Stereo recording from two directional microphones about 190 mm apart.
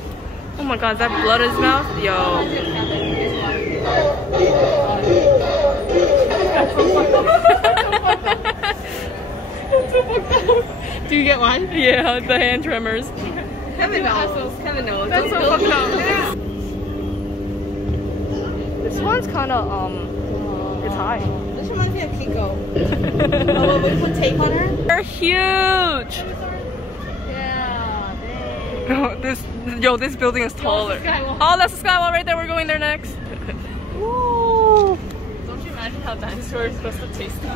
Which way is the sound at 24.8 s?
5° right (ahead or behind).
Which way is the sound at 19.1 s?
15° left (ahead or behind).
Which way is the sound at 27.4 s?
45° left (ahead or behind).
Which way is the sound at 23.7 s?
30° left (ahead or behind).